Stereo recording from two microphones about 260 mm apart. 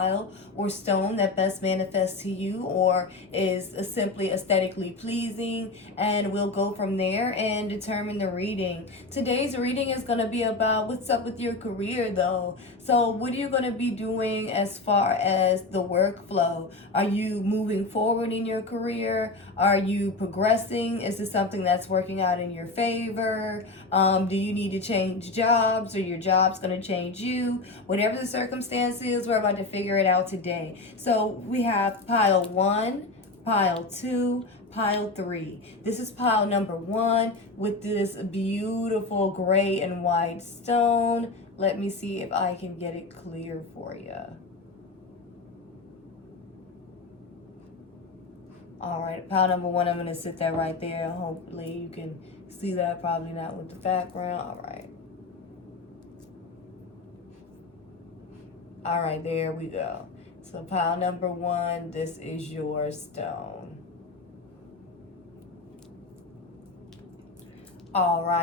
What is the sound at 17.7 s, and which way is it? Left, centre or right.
A woman's voice, left.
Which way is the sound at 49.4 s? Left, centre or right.
Left.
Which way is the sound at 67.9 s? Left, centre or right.
Left.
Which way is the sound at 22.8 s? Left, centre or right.
Left.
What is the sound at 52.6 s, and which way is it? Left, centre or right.
Speech, left.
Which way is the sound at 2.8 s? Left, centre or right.
Left.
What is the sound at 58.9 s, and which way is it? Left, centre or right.
Speech, left.